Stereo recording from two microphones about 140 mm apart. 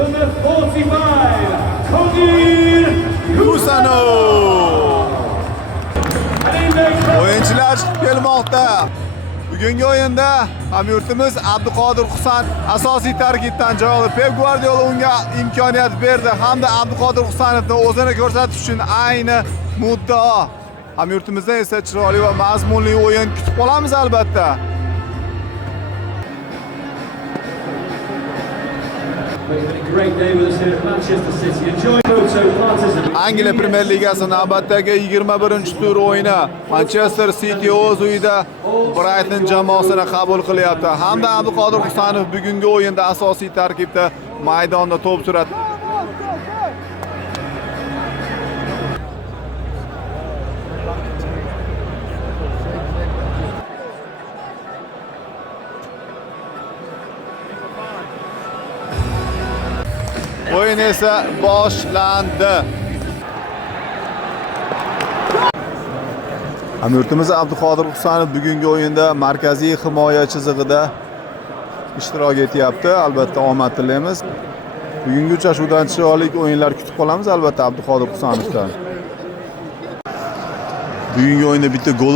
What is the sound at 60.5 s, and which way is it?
Speech, 35° left (ahead or behind).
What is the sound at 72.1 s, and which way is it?
A man's voice, 30° left (ahead or behind).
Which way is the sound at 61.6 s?
35° left (ahead or behind).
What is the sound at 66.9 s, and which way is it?
A man's voice, 25° left (ahead or behind).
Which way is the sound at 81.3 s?
25° left (ahead or behind).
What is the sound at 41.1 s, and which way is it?
Speech, 55° left (ahead or behind).